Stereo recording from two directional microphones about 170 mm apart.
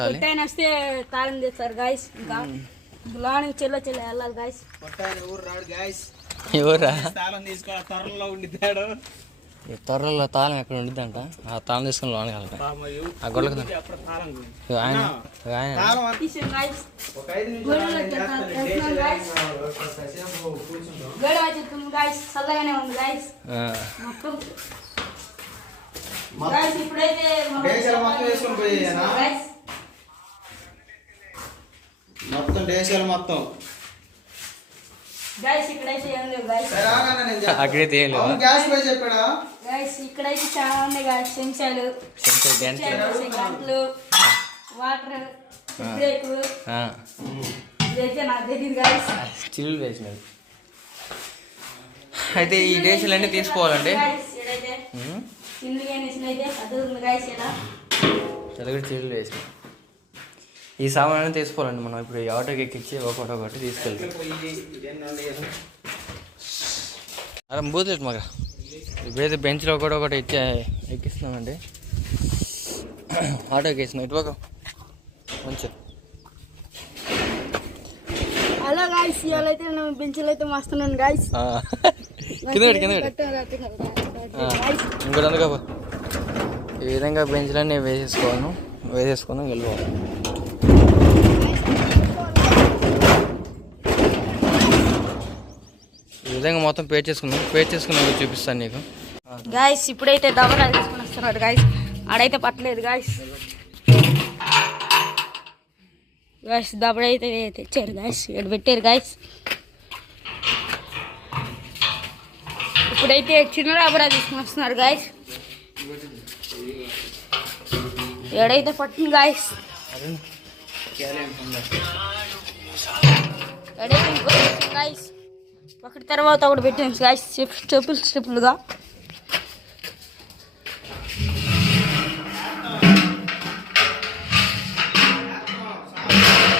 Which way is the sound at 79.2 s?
10° right (ahead or behind).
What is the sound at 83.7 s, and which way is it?
Door, 40° right (ahead or behind).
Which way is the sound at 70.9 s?
55° right (ahead or behind).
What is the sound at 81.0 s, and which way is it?
Speech, 25° right (ahead or behind).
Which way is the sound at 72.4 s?
60° right (ahead or behind).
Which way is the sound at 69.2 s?
15° right (ahead or behind).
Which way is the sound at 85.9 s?
15° right (ahead or behind).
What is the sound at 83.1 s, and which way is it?
Speech, 75° right (ahead or behind).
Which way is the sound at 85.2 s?
35° right (ahead or behind).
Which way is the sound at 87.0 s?
20° right (ahead or behind).